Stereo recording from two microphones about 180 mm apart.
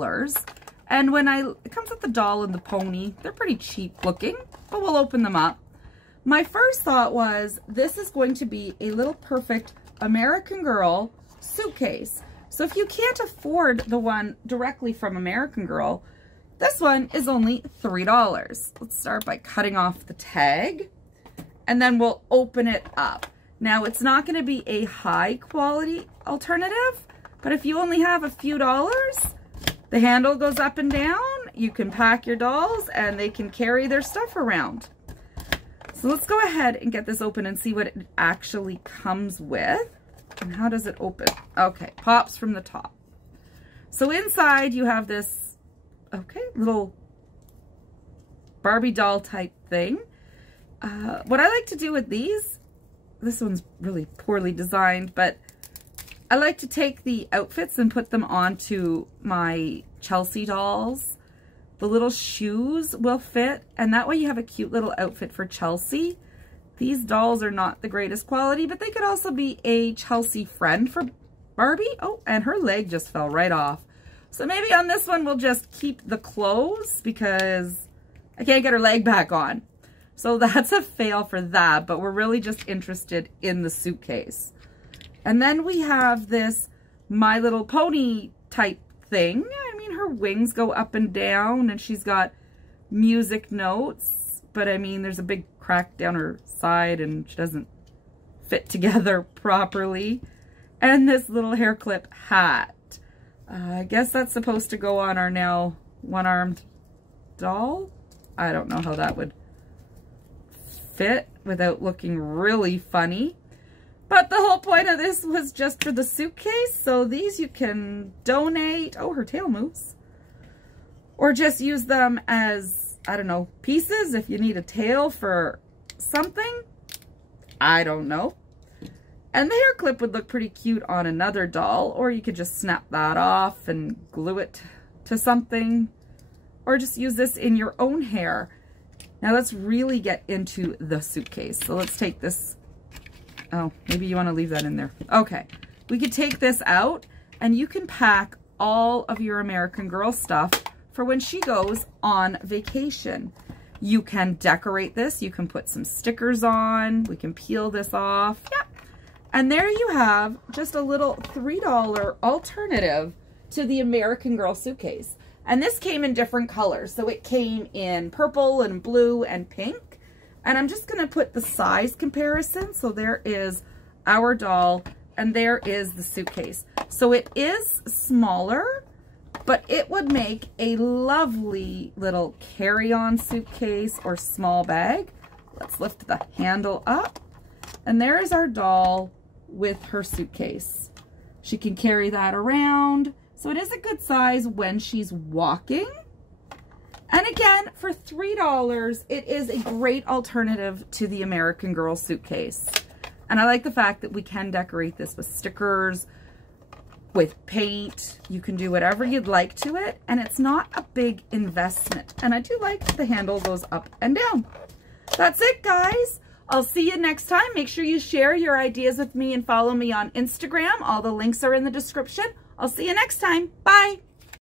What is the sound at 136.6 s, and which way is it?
Speech, 10° left (ahead or behind).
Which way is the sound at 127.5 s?
10° left (ahead or behind).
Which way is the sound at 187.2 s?
Centre (ahead or behind).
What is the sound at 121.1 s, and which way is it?
A woman's voice, 15° left (ahead or behind).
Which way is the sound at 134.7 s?
10° left (ahead or behind).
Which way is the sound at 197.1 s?
20° left (ahead or behind).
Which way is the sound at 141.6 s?
Centre (ahead or behind).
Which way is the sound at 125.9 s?
5° left (ahead or behind).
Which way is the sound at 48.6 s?
10° left (ahead or behind).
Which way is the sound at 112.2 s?
10° left (ahead or behind).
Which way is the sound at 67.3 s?
10° left (ahead or behind).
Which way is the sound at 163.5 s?
25° right (ahead or behind).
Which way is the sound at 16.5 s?
20° left (ahead or behind).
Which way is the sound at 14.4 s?
10° right (ahead or behind).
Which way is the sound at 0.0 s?
10° left (ahead or behind).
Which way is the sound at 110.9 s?
10° left (ahead or behind).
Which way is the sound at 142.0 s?
10° left (ahead or behind).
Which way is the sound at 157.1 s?
5° left (ahead or behind).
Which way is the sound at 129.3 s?
15° left (ahead or behind).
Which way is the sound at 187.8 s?
20° left (ahead or behind).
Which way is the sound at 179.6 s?
15° left (ahead or behind).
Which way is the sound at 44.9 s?
10° left (ahead or behind).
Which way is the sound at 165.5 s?
5° right (ahead or behind).